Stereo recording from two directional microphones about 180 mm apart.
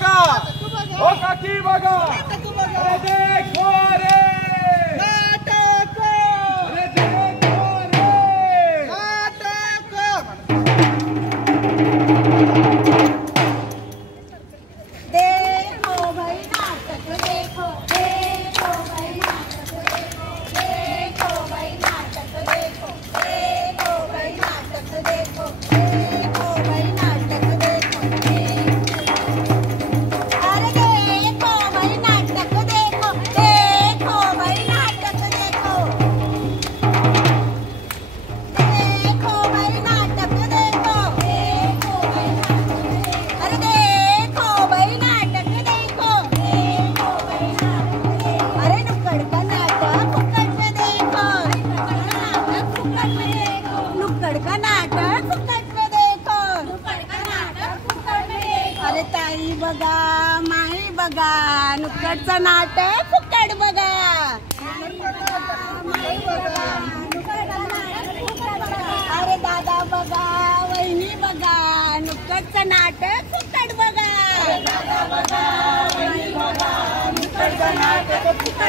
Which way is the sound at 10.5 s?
45° right (ahead or behind).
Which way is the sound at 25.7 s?
45° right (ahead or behind).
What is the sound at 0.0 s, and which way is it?
Vehicle, 15° left (ahead or behind).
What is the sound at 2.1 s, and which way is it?
Vehicle, 55° right (ahead or behind).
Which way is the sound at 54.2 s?
5° left (ahead or behind).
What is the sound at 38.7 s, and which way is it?
Music, 15° right (ahead or behind).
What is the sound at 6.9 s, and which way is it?
Music, 50° right (ahead or behind).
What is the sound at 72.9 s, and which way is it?
Vehicle, 50° right (ahead or behind).